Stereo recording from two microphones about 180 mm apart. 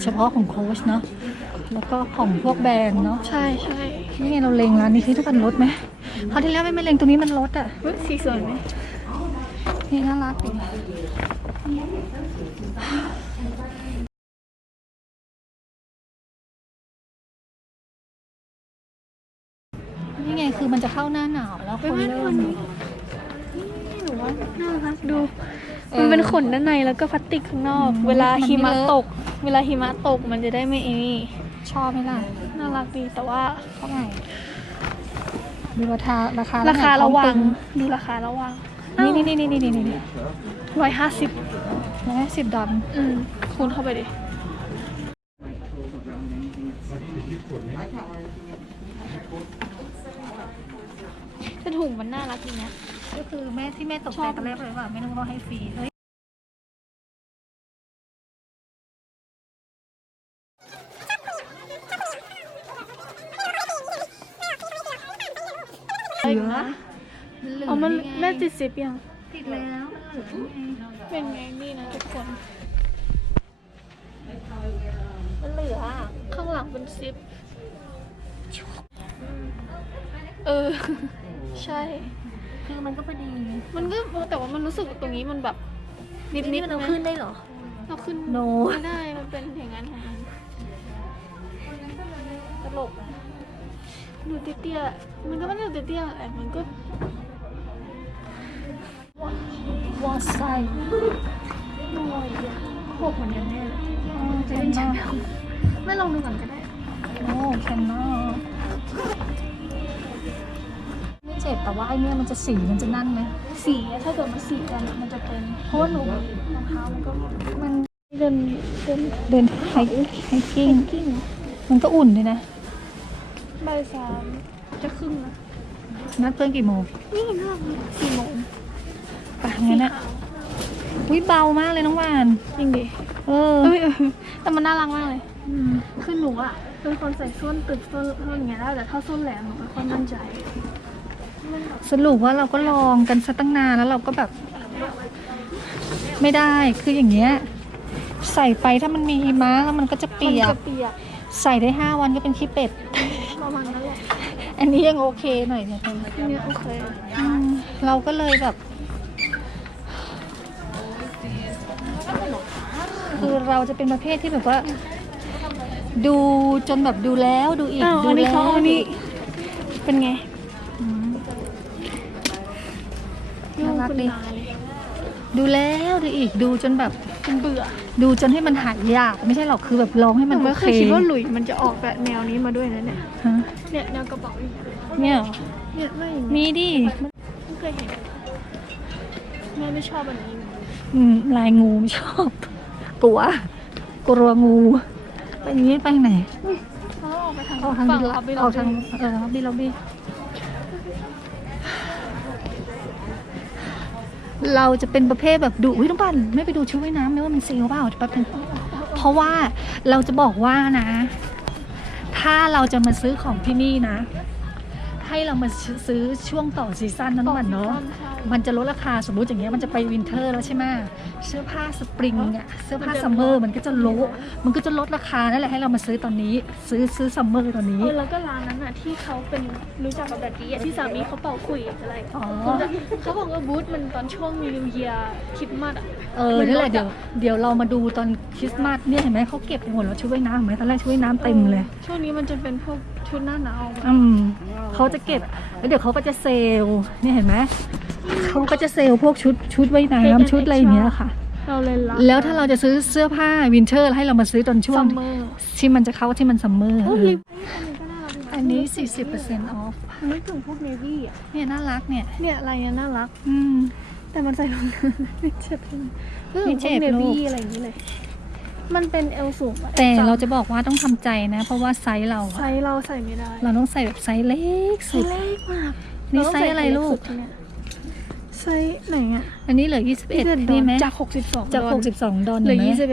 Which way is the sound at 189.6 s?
35° right (ahead or behind).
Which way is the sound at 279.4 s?
Centre (ahead or behind).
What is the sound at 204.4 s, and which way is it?
Speech, centre (ahead or behind).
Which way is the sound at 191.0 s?
Centre (ahead or behind).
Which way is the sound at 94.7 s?
Centre (ahead or behind).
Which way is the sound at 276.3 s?
Centre (ahead or behind).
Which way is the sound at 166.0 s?
Centre (ahead or behind).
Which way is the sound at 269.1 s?
30° right (ahead or behind).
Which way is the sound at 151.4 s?
Centre (ahead or behind).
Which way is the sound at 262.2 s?
30° right (ahead or behind).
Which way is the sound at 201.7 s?
Centre (ahead or behind).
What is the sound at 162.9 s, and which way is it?
Speech, centre (ahead or behind).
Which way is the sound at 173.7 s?
Centre (ahead or behind).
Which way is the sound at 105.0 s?
Centre (ahead or behind).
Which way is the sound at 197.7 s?
Centre (ahead or behind).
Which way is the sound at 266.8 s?
20° right (ahead or behind).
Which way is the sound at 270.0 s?
Centre (ahead or behind).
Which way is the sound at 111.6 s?
Centre (ahead or behind).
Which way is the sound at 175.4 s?
Centre (ahead or behind).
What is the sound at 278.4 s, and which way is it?
A woman's voice, 25° right (ahead or behind).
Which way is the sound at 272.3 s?
20° right (ahead or behind).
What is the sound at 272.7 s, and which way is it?
A woman's voice, 10° right (ahead or behind).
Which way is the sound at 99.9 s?
Centre (ahead or behind).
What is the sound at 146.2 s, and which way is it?
Speech, centre (ahead or behind).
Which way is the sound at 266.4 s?
Centre (ahead or behind).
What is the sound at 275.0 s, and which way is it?
Speech, 20° right (ahead or behind).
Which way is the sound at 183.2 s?
Centre (ahead or behind).